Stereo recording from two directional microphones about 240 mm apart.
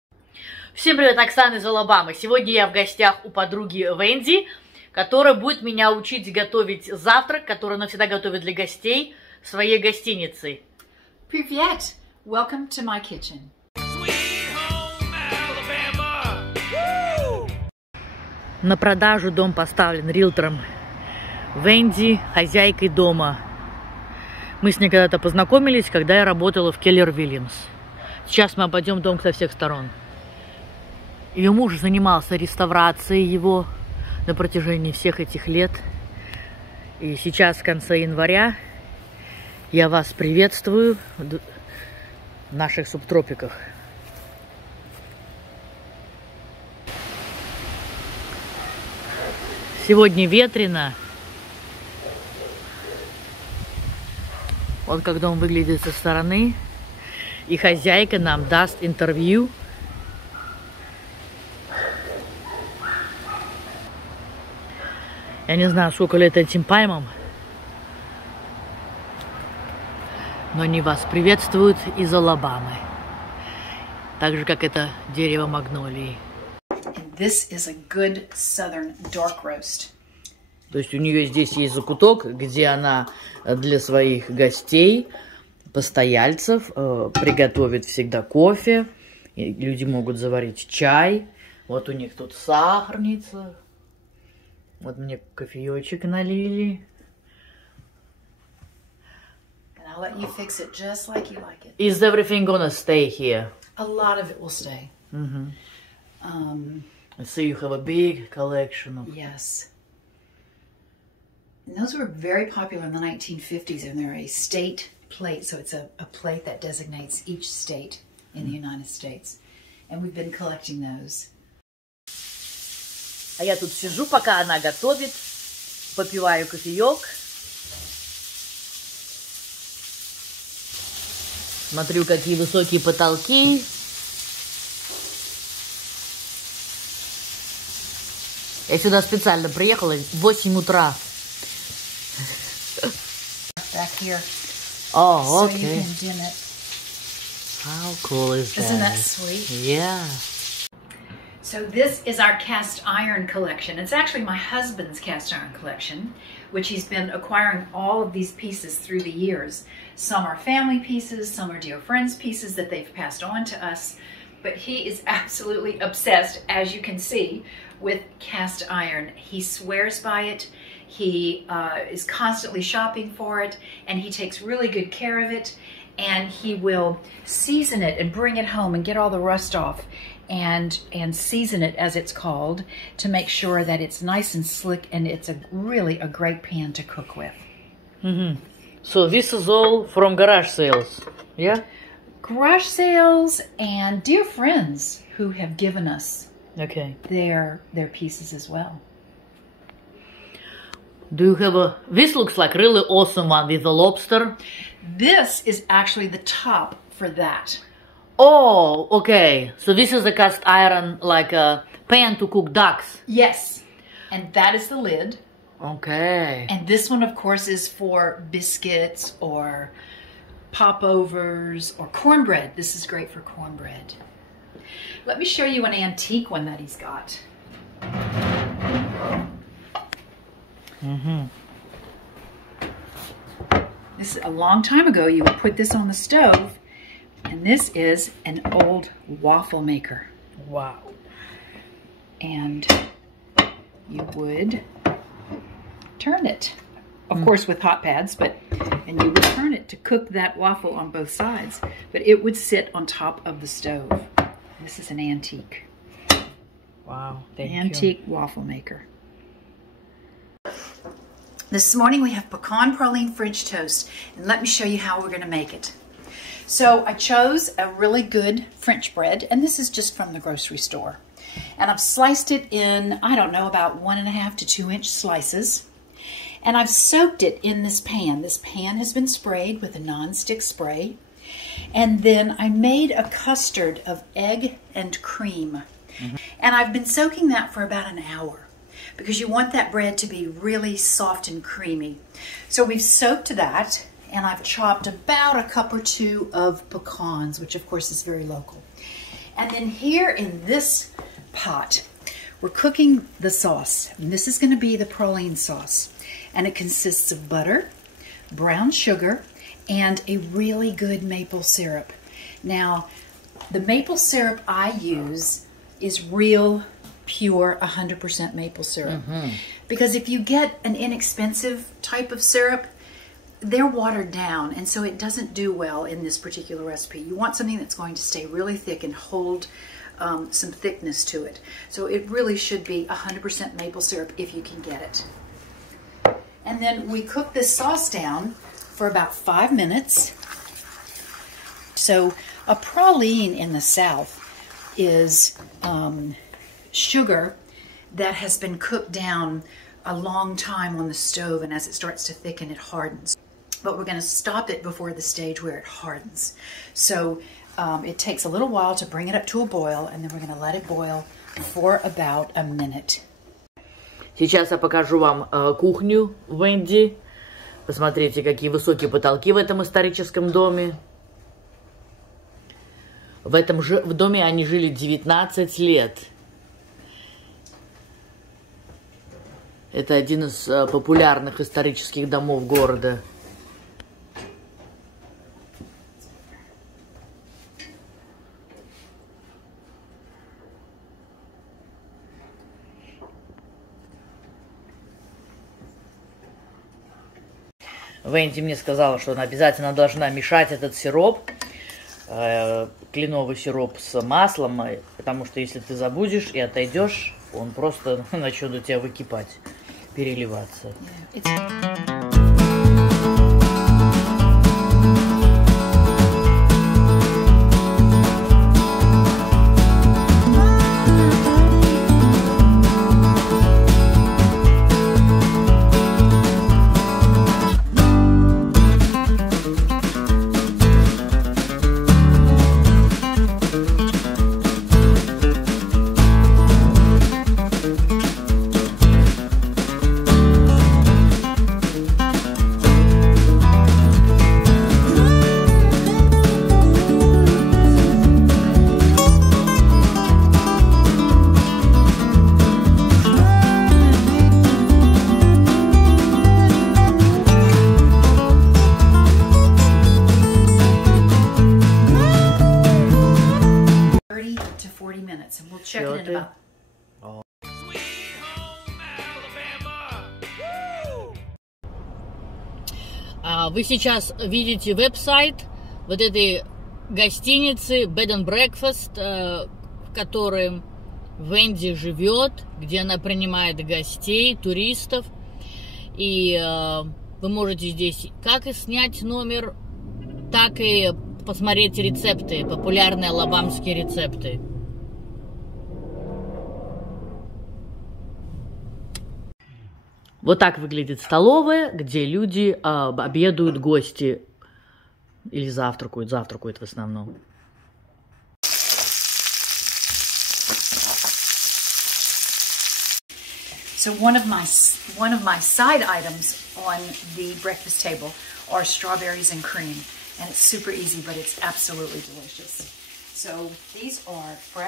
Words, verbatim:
Всем привет, Оксана из Алабамы. Сегодня я в гостях у подруги Венди, которая будет меня учить готовить завтрак, который она всегда готовит для гостей в своей гостинице. Привет! Welcome to my kitchen. На продажу дом поставлен риэлтором Венди, хозяйкой дома. Мы с ней когда-то познакомились, когда я работала в Keller Williams. Сейчас мы обойдем дом со всех сторон. Ее муж занимался реставрацией его на протяжении всех этих лет. И сейчас, в конце января, я вас приветствую в наших субтропиках. Сегодня ветрено. Вот как дом выглядит со стороны. И хозяйка нам даст интервью. Я не знаю, сколько лет этим пальмам, но они вас приветствуют из Алабамы, так же, как это дерево магнолии. This is a good southern dark roast. То есть у нее здесь есть закуток, где она для своих гостей, постояльцев, приготовит всегда кофе. Люди могут заварить чай. Вот у них тут сахарница. Вот мне кофеечек налили. And I'll let you fix it just like you like it. Is everything gonna stay here? A lot of it will stay. Mm-hmm. um, I see you have a big collection of... Yes. And those were very popular in the nineteen fifties, and they're a state plate. So it's a, a plate that designates each state in the United States. And we've been collecting those. А я тут сижу, пока она готовит, попиваю кофеек. Смотрю, какие высокие потолки. Я сюда специально приехала в восемь утра. Oh, okay. How cool is that? Isn't that sweet? Yeah. So this is our cast iron collection. It's actually my husband's cast iron collection, which he's been acquiring all of these pieces through the years. Some are family pieces, some are dear friends pieces that they've passed on to us. But he is absolutely obsessed, as you can see, with cast iron. He swears by it. He uh, is constantly shopping for it, and he takes really good care of it. And he will season it and bring it home and get all the rust off. And, and season it, as it's called, to make sure that it's nice and slick, and it's a really a great pan to cook with. Mm-hmm. So this is all from garage sales, yeah? Garage sales and dear friends who have given us okay. their their pieces as well. Do you have a... This looks like really awesome one with the lobster. This is actually the top for that. Oh, okay. So this is a cast iron, like a pan to cook ducks. Yes. And that is the lid. Okay. And this one, of course, is for biscuits or popovers or cornbread. This is great for cornbread. Let me show you an antique one that he's got. Mm-hmm. This a long time ago, you would put this on the stove. And this is an old waffle maker. Wow. And you would turn it, of mm. course with hot pads, but, and you would turn it to cook that waffle on both sides, but it would sit on top of the stove. This is an antique. Wow, thank Antique you. waffle maker. This morning we have pecan praline French toast, and let me show you how we're going to make it. So I chose a really good French bread, and this is just from the grocery store. And I've sliced it in, I don't know, about one and a half to two inch slices. And I've soaked it in this pan. This pan has been sprayed with a non-stick spray. And then I made a custard of egg and cream. Mm-hmm. And I've been soaking that for about an hour because you want that bread to be really soft and creamy. So we've soaked that, and I've chopped about a cup or two of pecans, which of course is very local. And then here in this pot, we're cooking the sauce. And this is going to be the praline sauce. And it consists of butter, brown sugar, and a really good maple syrup. Now, the maple syrup I use is real, pure, one hundred percent maple syrup. Mm-hmm. Because if you get an inexpensive type of syrup, they're watered down, and so it doesn't do well in this particular recipe. You want something that's going to stay really thick and hold um, some thickness to it. So it really should be one hundred percent maple syrup if you can get it. And then we cook this sauce down for about five minutes. So a praline in the South is um, sugar that has been cooked down a long time on the stove, and as it starts to thicken, it hardens. But we're going to stop it before the stage where it hardens. So um, it takes a little while to bring it up to a boil, and then we're going to let it boil for about a minute. Сейчас я покажу вам э, кухню в Индии. Посмотрите, какие высокие потолки в этом историческом доме. В этом же в доме они жили девятнадцать лет. Это один из э, популярных исторических домов города. Венди мне сказала, что она обязательно должна мешать этот сироп, э, кленовый сироп с маслом, потому что если ты забудешь и отойдешь, он просто начнет у тебя выкипать, переливаться. And we'll check it in about. Oh. Sweet home Alabama. А, вы сейчас видите веб-сайт вот этой гостиницы Bed and Breakfast, в которой Венди живет, где она принимает гостей, туристов. И э, вы можете здесь как и снять номер, так и посмотреть рецепты, популярные алабамские рецепты. Вот так выглядит столовая, где люди э, обедают, гости или завтракают, завтракают в основном. So one of my one of my side items on the breakfast table are strawberries and cream, and it's super easy, but it's absolutely delicious. So these are fresh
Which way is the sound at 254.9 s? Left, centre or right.
Right.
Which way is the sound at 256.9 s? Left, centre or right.
Centre.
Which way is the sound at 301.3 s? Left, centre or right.
Left.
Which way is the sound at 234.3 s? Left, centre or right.
Right.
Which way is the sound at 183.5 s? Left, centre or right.
Centre.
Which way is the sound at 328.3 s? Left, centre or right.
Centre.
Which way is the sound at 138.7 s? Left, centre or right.
Centre.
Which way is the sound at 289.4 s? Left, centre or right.
Centre.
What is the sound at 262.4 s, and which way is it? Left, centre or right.
A woman's voice, centre.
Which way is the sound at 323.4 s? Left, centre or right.
Centre.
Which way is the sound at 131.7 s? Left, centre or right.
Centre.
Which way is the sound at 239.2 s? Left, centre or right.
Right.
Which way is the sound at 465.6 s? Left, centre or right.
Centre.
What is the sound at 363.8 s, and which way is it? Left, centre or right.
Speech, centre.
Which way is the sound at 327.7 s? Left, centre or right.
Centre.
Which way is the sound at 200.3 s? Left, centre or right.
Centre.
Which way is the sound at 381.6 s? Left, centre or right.
Centre.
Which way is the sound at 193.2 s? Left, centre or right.
Left.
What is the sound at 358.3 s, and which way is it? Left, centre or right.
Speech, left.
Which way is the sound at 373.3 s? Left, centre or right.
Centre.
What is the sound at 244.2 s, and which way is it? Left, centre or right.
Speech, right.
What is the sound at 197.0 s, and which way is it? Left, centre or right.
A woman's voice, left.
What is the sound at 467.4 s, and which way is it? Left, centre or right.
Music, centre.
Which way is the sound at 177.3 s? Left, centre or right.
Centre.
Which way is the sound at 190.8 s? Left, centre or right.
Centre.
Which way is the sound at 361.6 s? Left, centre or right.
Left.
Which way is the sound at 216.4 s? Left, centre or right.
Left.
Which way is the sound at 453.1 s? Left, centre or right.
Centre.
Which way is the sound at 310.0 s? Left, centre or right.
Left.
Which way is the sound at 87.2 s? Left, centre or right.
Centre.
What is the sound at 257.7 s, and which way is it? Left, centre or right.
Speech, right.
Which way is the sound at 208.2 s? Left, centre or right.
Centre.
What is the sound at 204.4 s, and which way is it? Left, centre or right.
A woman's voice, left.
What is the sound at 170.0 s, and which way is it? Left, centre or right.
A woman's voice, centre.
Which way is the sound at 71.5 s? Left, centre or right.
Centre.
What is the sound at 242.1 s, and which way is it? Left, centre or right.
Speech, right.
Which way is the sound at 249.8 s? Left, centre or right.
Right.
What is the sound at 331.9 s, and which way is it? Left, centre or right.
Speech, centre.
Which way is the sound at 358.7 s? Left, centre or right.
Centre.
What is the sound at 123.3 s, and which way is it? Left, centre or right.
Speech, centre.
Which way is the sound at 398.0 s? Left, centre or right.
Centre.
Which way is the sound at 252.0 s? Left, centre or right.
Right.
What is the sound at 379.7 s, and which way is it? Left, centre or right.
Speech, centre.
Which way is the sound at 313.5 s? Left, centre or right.
Centre.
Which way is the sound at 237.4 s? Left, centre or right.
Right.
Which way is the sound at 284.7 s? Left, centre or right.
Centre.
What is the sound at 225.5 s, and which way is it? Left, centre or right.
Speech, centre.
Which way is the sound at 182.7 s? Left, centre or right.
Right.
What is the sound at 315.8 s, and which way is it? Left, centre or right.
Speech, left.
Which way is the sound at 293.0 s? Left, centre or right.
Centre.